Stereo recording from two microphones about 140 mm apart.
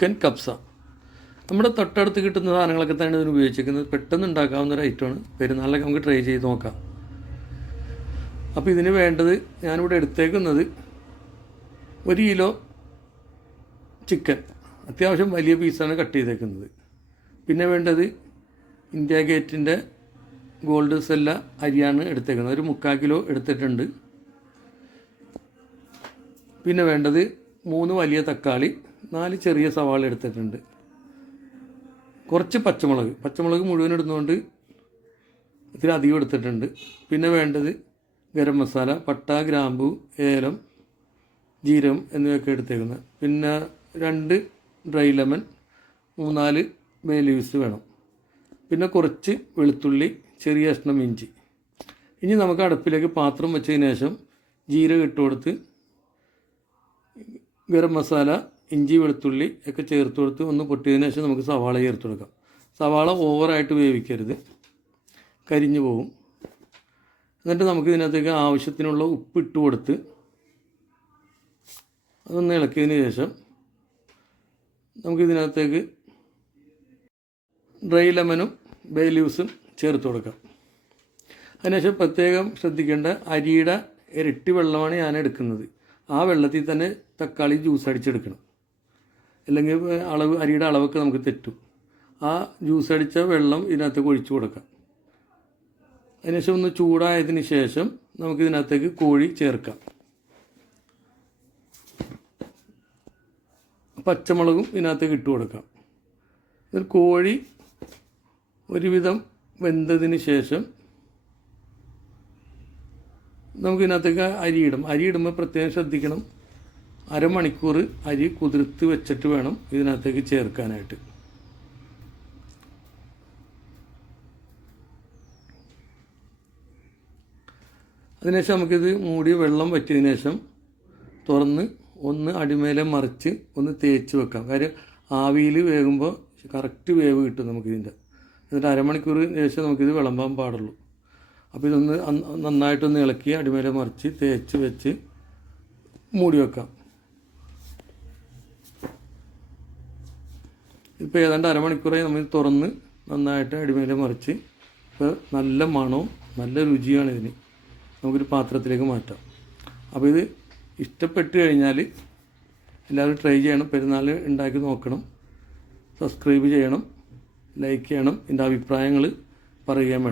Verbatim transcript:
Chicken കബ്സ. നമ്മുടെ തൊട്ടടുത്ത് കിട്ടുന്ന സാധനങ്ങളൊക്കെ തന്നെ ഇതിന് ഉപയോഗിച്ചിരിക്കുന്നത്. പെട്ടെന്ന് ഉണ്ടാക്കാവുന്ന ഒരു ഐറ്റമാണ്. പെരുന്നാളിലൊക്കെ നമുക്ക് ട്രൈ ചെയ്ത് നോക്കാം. അപ്പോൾ ഇതിന് വേണ്ടത് ഞാനിവിടെ എടുത്തേക്കുന്നത് ഒരു കിലോ ചിക്കൻ, അത്യാവശ്യം വലിയ പീസാണ് കട്ട് ചെയ്തേക്കുന്നത്. പിന്നെ വേണ്ടത് ഇന്ത്യ ഗേറ്റിൻ്റെ ഗോൾഡ് സെല്ല അരിയാണ് എടുത്തേക്കുന്നത്, ഒരു മുക്കാൽ കിലോ എടുത്തിട്ടുണ്ട്. പിന്നെ വേണ്ടത് മൂന്ന് വലിയ തക്കാളി, നാല് ചെറിയ സവാള എടുത്തിട്ടുണ്ട്. കുറച്ച് പച്ചമുളക്, പച്ചമുളക് മുഴുവൻ ഇടുന്നതുകൊണ്ട് ഇത്തിരി അധികം എടുത്തിട്ടുണ്ട്. പിന്നെ വേണ്ടത് ഗരം മസാല, പട്ട, ഗ്രാമ്പു, ഏലം, ജീരകം എന്നിവയൊക്കെ എടുത്തേക്കുന്നത്. പിന്നെ രണ്ട് ഡ്രൈ ലെമൺ, മൂന്നാല് ബേ ലീവ്സ് വേണം. പിന്നെ കുറച്ച് വെളുത്തുള്ളി, ചെറിയ കഷ്ണം ഇഞ്ചി. ഇനി നമുക്ക് അടുപ്പിലേക്ക് പാത്രം വെച്ചതിന് ശേഷം ജീരകം ഇട്ട് കൊടുത്ത് ഗരം മസാല, ഇഞ്ചി, വെളുത്തുള്ളി ഒക്കെ ചേർത്ത് കൊടുത്ത് ഒന്ന് പൊട്ടിയതിന് ശേഷം നമുക്ക് സവാള ചേർത്ത് കൊടുക്കാം. സവാള ഓവറായിട്ട് വേവിക്കരുത്, കരിഞ്ഞു പോകും. എന്നിട്ട് നമുക്ക് ഇതിനകത്തേക്ക് ആവശ്യത്തിനുള്ള ഉപ്പിട്ട് കൊടുത്ത് അതൊന്ന് ഇളക്കിയതിന് ശേഷം നമുക്കിതിനകത്തേക്ക് ഡ്രൈ ലെമനും ബേ ലീവ്സും ചേർത്ത് കൊടുക്കാം. അതിനുശേഷം പ്രത്യേകം ശ്രദ്ധിക്കേണ്ട, അരിയുടെ ഇരട്ടി വെള്ളമാണ് ഞാൻ എടുക്കുന്നത്. ആ വെള്ളത്തിൽ തന്നെ തക്കാളി ജ്യൂസ് അടിച്ചെടുക്കണം, അല്ലെങ്കിൽ അളവ് അരിയുടെ അളവൊക്കെ നമുക്ക് തെറ്റും. ആ ജ്യൂസ് അടിച്ച വെള്ളം ഇതിനകത്തേക്ക് ഒഴിച്ചു കൊടുക്കാം. അതിനുശേഷം ഒന്ന് ചൂടായതിന് ശേഷം നമുക്കിതിനകത്തേക്ക് കോഴി ചേർക്കാം. പച്ചമുളകും ഇതിനകത്തേക്ക് ഇട്ട് കൊടുക്കാം. ഇത് കോഴി ഒരുവിധം വെന്തതിന് ശേഷം നമുക്കിതിനകത്തേക്ക് അരിയിടും. അരിയിടുമ്പോൾ പ്രത്യേകം ശ്രദ്ധിക്കണം, അരമണിക്കൂർ അരി കുതിർത്ത് വെച്ചിട്ട് വേണം ഇതിനകത്തേക്ക് ചേർക്കാനായിട്ട്. അതിനുശേഷം നമുക്കിത് മൂടി വെള്ളം വറ്റിയതിന് ശേഷം തുറന്ന് ഒന്ന് അടിമേലെ മറിച്ച് ഒന്ന് തേച്ച് വെക്കാം. കാര്യം ആവിയിൽ വേകുമ്പോൾ കറക്റ്റ് വേവ് കിട്ടും നമുക്കിതിൻ്റെ. എന്നിട്ട് അരമണിക്കൂറിന് ശേഷം നമുക്കിത് വിളമ്പാൻ പാടുള്ളൂ. അപ്പോൾ ഇതൊന്ന് നന്നായിട്ടൊന്ന് ഇളക്കി അടിമേലെ മറിച്ച് തേച്ച് വെച്ച് മൂടി വെക്കാം. ഇപ്പോൾ ഏതാണ്ട് അരമണിക്കൂറായി നമ്മൾ തുറന്ന് നന്നായിട്ട് അടിമേലെ മറിച്ച്. ഇപ്പോൾ നല്ല മണവും നല്ല രുചിയാണ് ഇതിന്. നമുക്കൊരു പാത്രത്തിലേക്ക് മാറ്റാം. അപ്പോൾ ഇത് ഇഷ്ടപ്പെട്ട് കഴിഞ്ഞാൽ എല്ലാവരും ട്രൈ ചെയ്യണം, പെരുന്നാൾ ഉണ്ടാക്കി നോക്കണം. സബ്സ്ക്രൈബ് ചെയ്യണം, ലൈക്ക് ചെയ്യണം, എൻ്റെ അഭിപ്രായങ്ങൾ പറയുകയും വേണം.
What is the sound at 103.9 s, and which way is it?
Speech, 10° right (ahead or behind).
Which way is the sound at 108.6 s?
10° right (ahead or behind).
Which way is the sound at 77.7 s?
5° right (ahead or behind).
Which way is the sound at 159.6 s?
15° right (ahead or behind).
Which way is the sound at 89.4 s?
10° right (ahead or behind).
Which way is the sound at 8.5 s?
10° right (ahead or behind).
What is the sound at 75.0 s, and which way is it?
Speech, 5° right (ahead or behind).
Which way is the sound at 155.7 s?
5° right (ahead or behind).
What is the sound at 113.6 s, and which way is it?
A man's voice, 10° right (ahead or behind).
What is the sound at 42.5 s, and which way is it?
Speech, 15° right (ahead or behind).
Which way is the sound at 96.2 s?
10° right (ahead or behind).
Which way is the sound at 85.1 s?
10° right (ahead or behind).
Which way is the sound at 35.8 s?
15° right (ahead or behind).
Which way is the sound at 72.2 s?
5° right (ahead or behind).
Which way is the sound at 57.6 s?
5° right (ahead or behind).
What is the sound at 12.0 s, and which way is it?
A man's voice, 10° right (ahead or behind).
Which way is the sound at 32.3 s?
5° right (ahead or behind).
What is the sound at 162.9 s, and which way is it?
Speech, 15° right (ahead or behind).